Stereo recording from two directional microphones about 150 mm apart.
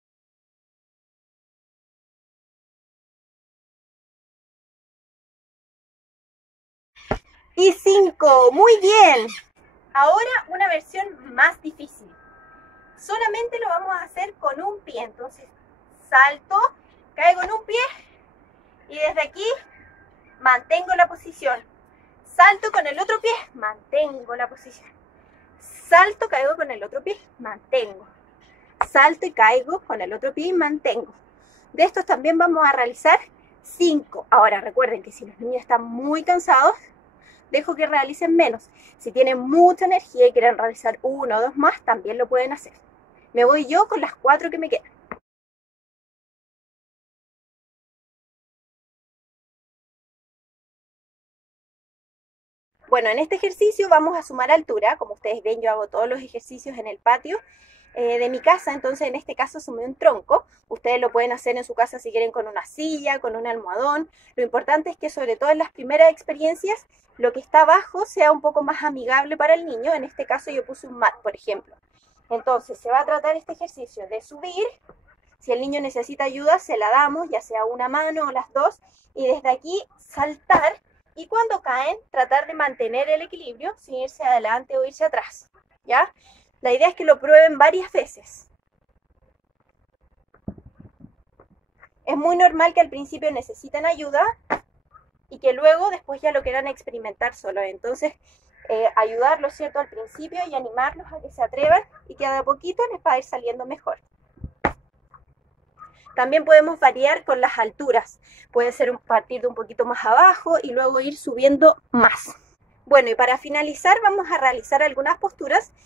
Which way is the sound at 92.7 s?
15° left (ahead or behind).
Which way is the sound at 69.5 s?
10° left (ahead or behind).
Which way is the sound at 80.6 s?
Centre (ahead or behind).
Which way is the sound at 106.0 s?
10° left (ahead or behind).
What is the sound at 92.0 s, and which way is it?
A woman's voice, 15° left (ahead or behind).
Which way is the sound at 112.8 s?
15° left (ahead or behind).